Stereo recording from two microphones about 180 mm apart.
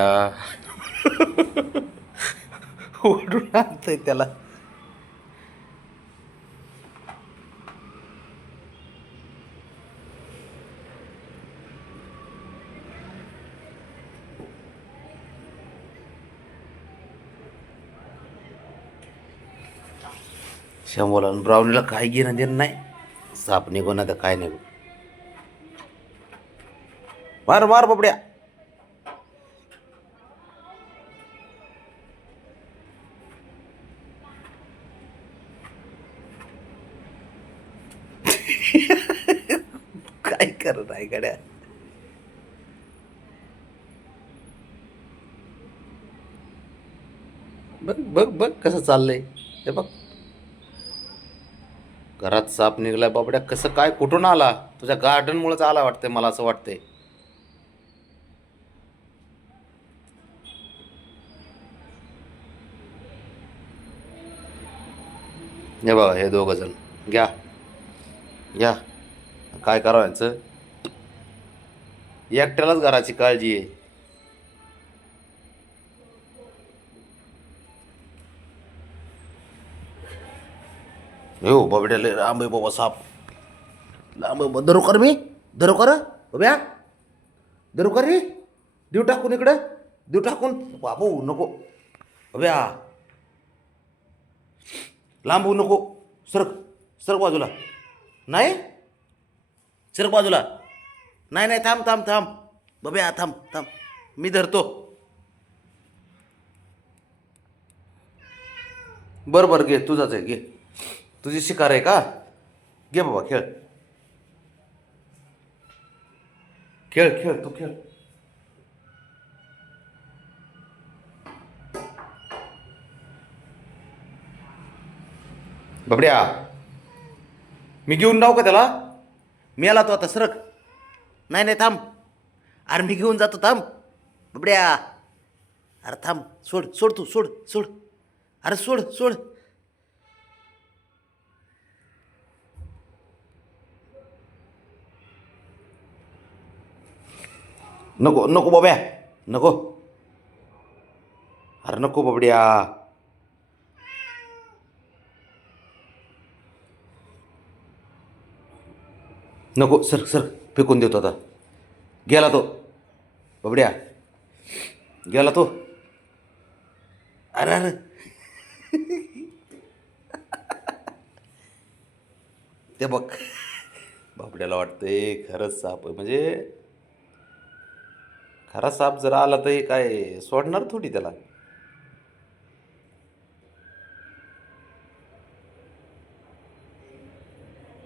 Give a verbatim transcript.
ओढून आणतोय त्याला. शंभूला ब्राउनीला काही घेणं देणं नाही. साप निघू ना तर काय निघू. मार मार पपड्या. काय करत आहे गड्या. बघ बघ बघ कसं चाललंय ते बघ. घरात साप निघलाय बाबड्या. कसं काय कुठून आला. तुझ्या गार्डनमुळेच आला वाटतंय मला असं वाटतंय. हे बघा हे दोघं जण. घ्या घ्या काय करायचं. एकट्यालाच घराची काळजी आहे. हो बाबड्याला लांब आहे बाबा साप. लांब आहे. धरू कर मी धरू कर बाब्या. धरू कर रे. देऊ टाकून इकडं. देऊ टाकून. बाबू नको बाब्या. लांब होऊ नको. सरक सरक बाजूला. नाही सरक बाजूला. नाही नाही थांब थांब थांब बाब्या थांब थांब. मी धरतो. बरं बरं घे तुझाच आहे. घे तुझी शिकार आहे का. घे बाबा खेळ खेळ खेळ तू खेळ. बाबड्या मी घेऊन जाऊ का त्याला. मी आला तो आता. सरक. नाही नाही थांब. अरे मी घेऊन जातो थांब बाबड्या. अरे थांब. सोड सोड तू सोड सोड. अरे सोड सोड. नको नको बाब्या नको. अरे नको बाबड्या. नको सर सर फेकून देतो आता. गेला तो बाबड्या. गेला तो. अरे अरे ते बघ बाबड्याला वाटतंय खरंच साप म्हणजे खरा साप जर आला तर हे काय सोडणार थोडी त्याला.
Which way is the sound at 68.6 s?
5° left (ahead or behind).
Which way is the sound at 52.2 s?
5° left (ahead or behind).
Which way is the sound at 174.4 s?
10° left (ahead or behind).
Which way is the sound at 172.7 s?
15° left (ahead or behind).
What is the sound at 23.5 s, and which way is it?
Speech, 10° left (ahead or behind).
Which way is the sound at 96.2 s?
10° left (ahead or behind).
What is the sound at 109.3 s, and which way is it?
A man's voice, 10° left (ahead or behind).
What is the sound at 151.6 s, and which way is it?
Speech, 5° left (ahead or behind).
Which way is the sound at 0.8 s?
15° left (ahead or behind).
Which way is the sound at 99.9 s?
10° left (ahead or behind).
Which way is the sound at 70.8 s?
10° left (ahead or behind).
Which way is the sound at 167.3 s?
5° left (ahead or behind).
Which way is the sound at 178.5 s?
10° left (ahead or behind).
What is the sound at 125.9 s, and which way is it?
A man's voice, 10° left (ahead or behind).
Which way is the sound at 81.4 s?
5° left (ahead or behind).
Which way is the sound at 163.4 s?
15° left (ahead or behind).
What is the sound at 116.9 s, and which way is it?
A man's voice, 5° left (ahead or behind).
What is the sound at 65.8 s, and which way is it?
Speech, 5° left (ahead or behind).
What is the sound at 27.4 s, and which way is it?
Speech, 10° left (ahead or behind).